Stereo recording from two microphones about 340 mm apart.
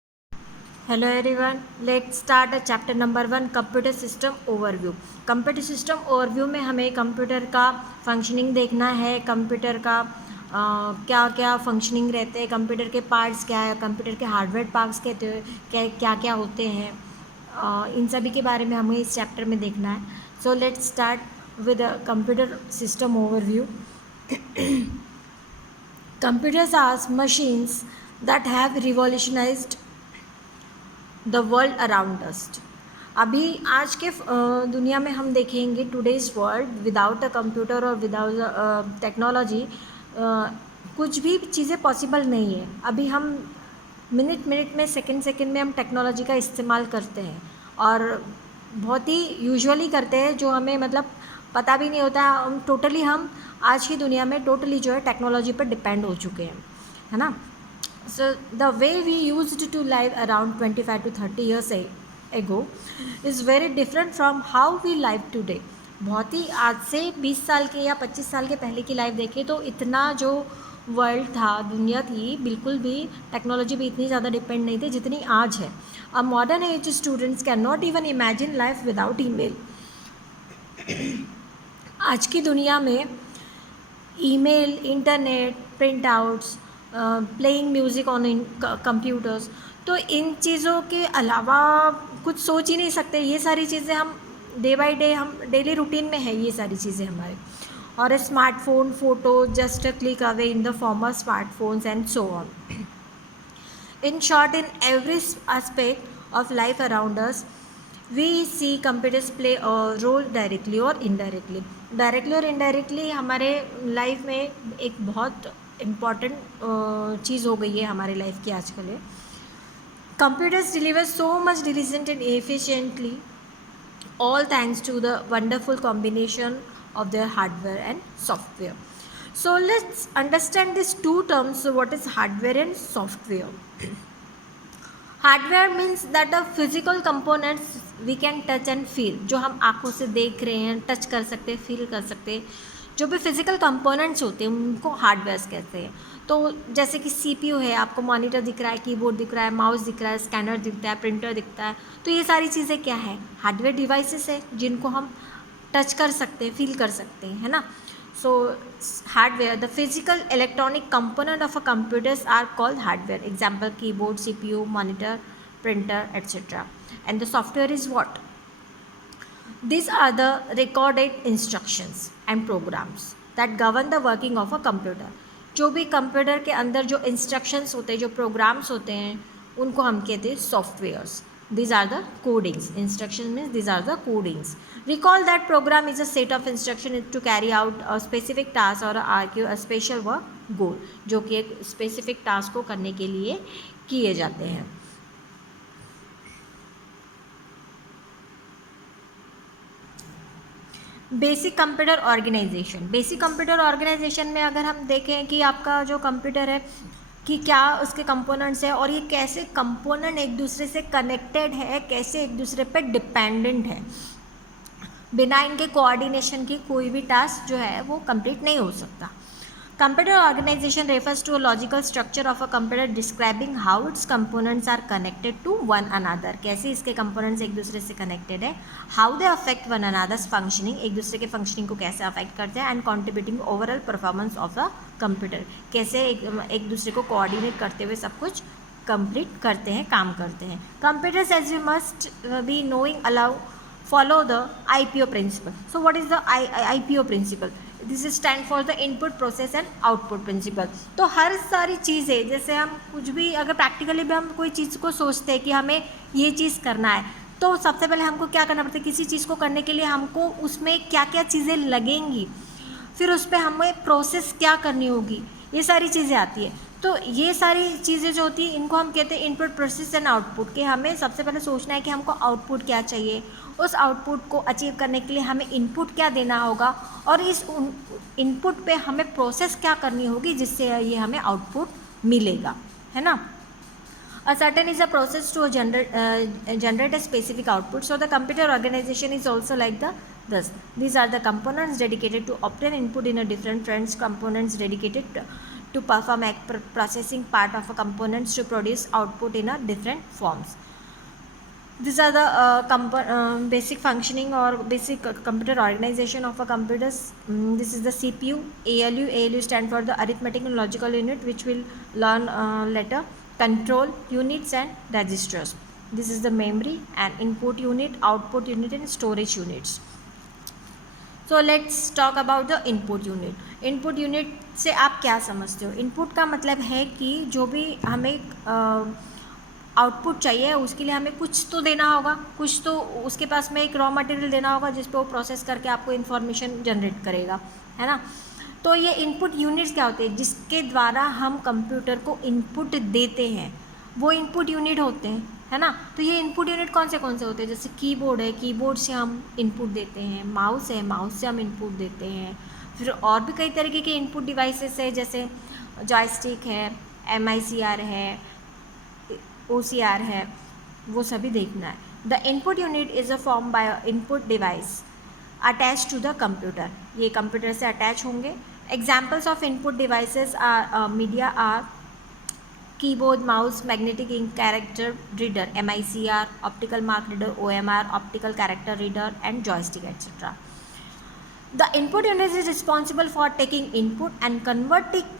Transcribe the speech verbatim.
Hello everyone, let's start a chapter number one, computer system overview. Computer system overview में हमें computer का functioning देखना है, computer का आ, क्या क्या फंक्शनिंग रहते हैं, कंप्यूटर के पार्ट्स क्या है, कंप्यूटर के हार्डवेयर पार्ट्स कहते हैं क्या क्या क्या होते हैं, आ, इन सभी के बारे में हमें इस चैप्टर में देखना है। So let's start with computer system overview. Computers are machines that have रिवॉल्यूशनाइज्ड the world around us. अभी आज के दुनिया में हम देखेंगे today's world without a computer और विदाउट टेक्नोलॉजी कुछ भी चीज़ें पॉसिबल नहीं है। अभी हम मिनट मिनट में सेकंड सेकंड में हम टेक्नोलॉजी का इस्तेमाल करते हैं और बहुत ही यूजुअली करते हैं, जो हमें मतलब पता भी नहीं होता। हम टोटली हम आज की दुनिया में टोटली जो है टेक्नोलॉजी पर डिपेंड हो चुके हैं, है ना। So the way we used to live around twenty-five to thirty years ago is very different from how we live today. बहुत ही आज से बीस साल के या पच्चीस साल के पहले की लाइफ देखें तो इतना जो वर्ल्ड था, दुनिया थी, बिल्कुल भी टेक्नोलॉजी पे इतनी ज़्यादा डिपेंड नहीं थे जितनी आज है। अब modern age students can not even imagine life without email. आज की दुनिया में email, internet, print outs, playing music on in computers, तो इन चीज़ों के अलावा कुछ सोच ही नहीं सकते। ये सारी चीज़ें हम डे बाय डे हम डेली रूटीन में है ये सारी चीज़ें हमारे। और smartphone, photo just a click away in the form of smartphones and so on. In short, in every aspect of life around us we C computers play a role directly और indirectly. Directly और indirectly हमारे life में एक बहुत important चीज़ हो गई है हमारे लाइफ की आजकल है। Computers deliver so much diligent and efficiently all thanks to the wonderful combination of their hardware and software. So let's understand this to terms, what is hardware and software. Hardware means that the physical components we can touch and feel, जो हम आँखों से देख रहे हैं, touch कर सकते हैं, फील कर सकते हैं, जो भी फिज़िकल कंपोनेंट्स होते हैं उनको हार्डवेयर्स कहते हैं। तो जैसे कि सीपीयू है, आपको मॉनिटर दिख रहा है, कीबोर्ड दिख रहा है, माउस दिख रहा है, स्कैनर दिखता है, प्रिंटर दिखता है, तो ये सारी चीज़ें क्या है, हार्डवेयर डिवाइसेस है जिनको हम टच कर सकते हैं, फील कर सकते हैं, है ना। सो hardware, the physical electronic component of a computers are called hardware. Example keyboard, CPU, monitor, printer etcetera. And the software is what? These are the recorded instructions and programs that govern the working of a computer. जो भी computer के अंदर जो instructions होते हैं, जो programmes होते हैं, उनको हम कहते हैं softwares. These are the codings. Instruction means these are the codings. Recall that program is a set of instructions to carry out a specific task or argue a special work goal, जो कि एक specific task को करने के लिए किए जाते हैं। Basic computer organisation. Basic computer organisation में अगर हम देखें कि आपका जो कंप्यूटर है कि क्या उसके कंपोनेंट्स है और ये कैसे कंपोनेंट एक दूसरे से कनेक्टेड है, कैसे एक दूसरे पे डिपेंडेंट है, बिना इनके कोऑर्डिनेशन की कोई भी टास्क जो है वो कंप्लीट नहीं हो सकता। Computer organization refers to a logical structure of a computer describing how its components are connected to one another। कैसे इसके components एक दूसरे से connected है, how they affect one another's functioning, एक दूसरे के functioning को कैसे affect करते हैं, and contributing overall performance of the computer, कैसे एक, एक दूसरे को coordinate करते हुए सब कुछ complete करते हैं, काम करते हैं। Computers, as you must be knowing, allow follow the I P O principle। So what is the I P O principle? This stand for the input process and output principal. तो हर सारी चीज़ें, जैसे हम कुछ भी अगर प्रैक्टिकली भी हम कोई चीज़ को सोचते हैं कि हमें ये चीज़ करना है, तो सबसे पहले हमको क्या करना पड़ता है, किसी चीज़ को करने के लिए हमको उसमें क्या क्या चीज़ें लगेंगी, फिर उस पर हमें प्रोसेस क्या करनी होगी, ये सारी चीज़ें आती है। तो ये सारी चीज़ें जो होती है इनको हम कहते हैं इनपुट प्रोसेस एंड आउटपुट, कि हमें सबसे पहले सोचना है कि हमको आउटपुट क्या चाहिए, उस आउटपुट को अचीव करने के लिए हमें इनपुट क्या देना होगा, और इस इनपुट पे हमें प्रोसेस क्या करनी होगी जिससे ये हमें आउटपुट मिलेगा, है ना। A certain is a process to generate uh, generate a specific output. So the computer organization is also like the thus. These are the components dedicated to obtain input in a different trends. Components dedicated to, to perform a processing part of a components to produce output in a different forms. These are the uh, comp- uh, basic functioning or basic uh, computer organization of a computers. Um, this is the C P U, A L U. A L U stand for the arithmetic and logical unit, which we'll learn uh, later. Control units and registers. This is the memory and input unit, output unit and storage units. So let's talk about the input unit. Input unit से आप क्या समझते हो? Input का मतलब है कि जो भी हमें आउटपुट uh, चाहिए उसके लिए हमें कुछ तो देना होगा, कुछ तो उसके पास में एक रॉ मटेरियल देना होगा जिस पे वो प्रोसेस करके आपको इन्फॉर्मेशन जनरेट करेगा, है ना। तो ये इनपुट यूनिट्स क्या होते हैं, जिसके द्वारा हम कंप्यूटर को इनपुट देते हैं, वो इनपुट यूनिट होते हैं, है ना। तो ये इनपुट यूनिट कौन से कौन से होते हैं, जैसे कीबोर्ड है, कीबोर्ड से हम इनपुट देते हैं, माउस है, माउस से हम इनपुट देते हैं, फिर और भी कई तरीके के इनपुट डिवाइसेस है, जैसे जॉयस्टिक है, एम आई सी आर है, ओ सी आर है, वो सभी देखना है। The input unit is a form by input device attach to the computer, ये कंप्यूटर से अटैच होंगे। Examples of input devices are media are keyboard, mouse, magnetic ink character reader M I C R, optical mark reader O M R, optical character reader and joystick etcetera. The input unit is responsible for taking input and converting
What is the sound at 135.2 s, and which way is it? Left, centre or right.
A woman's voice, centre.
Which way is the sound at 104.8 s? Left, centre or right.
Centre.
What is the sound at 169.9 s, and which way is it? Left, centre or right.
A woman's voice, centre.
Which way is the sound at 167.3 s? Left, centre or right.
Centre.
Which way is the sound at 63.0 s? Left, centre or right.
Centre.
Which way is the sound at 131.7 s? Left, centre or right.
Centre.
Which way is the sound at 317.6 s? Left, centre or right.
Centre.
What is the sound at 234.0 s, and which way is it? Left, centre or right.
A woman's voice, centre.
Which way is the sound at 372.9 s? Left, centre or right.
Centre.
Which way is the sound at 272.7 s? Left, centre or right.
Centre.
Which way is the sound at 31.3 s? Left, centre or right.
Centre.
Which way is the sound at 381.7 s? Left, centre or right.
Centre.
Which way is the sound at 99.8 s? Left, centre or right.
Centre.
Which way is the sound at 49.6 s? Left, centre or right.
Centre.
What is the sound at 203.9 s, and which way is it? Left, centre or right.
A woman's voice, centre.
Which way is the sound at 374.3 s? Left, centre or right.
Centre.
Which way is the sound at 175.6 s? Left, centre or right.
Centre.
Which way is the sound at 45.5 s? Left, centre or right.
Centre.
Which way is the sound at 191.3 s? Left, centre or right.
Centre.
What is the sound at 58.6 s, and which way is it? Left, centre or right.
A woman's voice, centre.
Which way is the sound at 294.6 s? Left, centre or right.
Centre.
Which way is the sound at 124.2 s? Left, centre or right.
Centre.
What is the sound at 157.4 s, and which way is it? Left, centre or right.
A woman's voice, centre.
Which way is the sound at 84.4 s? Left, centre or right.
Centre.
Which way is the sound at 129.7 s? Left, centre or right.
Centre.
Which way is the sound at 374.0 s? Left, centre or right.
Right.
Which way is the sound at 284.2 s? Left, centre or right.
Centre.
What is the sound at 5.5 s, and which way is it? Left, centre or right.
A woman's voice, centre.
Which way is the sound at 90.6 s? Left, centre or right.
Centre.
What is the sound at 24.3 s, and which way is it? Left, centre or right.
Throat clearing, centre.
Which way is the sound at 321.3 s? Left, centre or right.
Centre.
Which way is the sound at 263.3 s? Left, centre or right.
Centre.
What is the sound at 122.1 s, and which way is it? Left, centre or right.
A woman's voice, centre.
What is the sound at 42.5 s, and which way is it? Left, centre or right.
A woman's voice, centre.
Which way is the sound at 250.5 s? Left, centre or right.
Centre.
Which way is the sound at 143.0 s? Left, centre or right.
Centre.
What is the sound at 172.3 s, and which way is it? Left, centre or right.
A woman's voice, centre.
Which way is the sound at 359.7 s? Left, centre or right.
Centre.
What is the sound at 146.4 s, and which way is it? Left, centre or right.
A woman's voice, centre.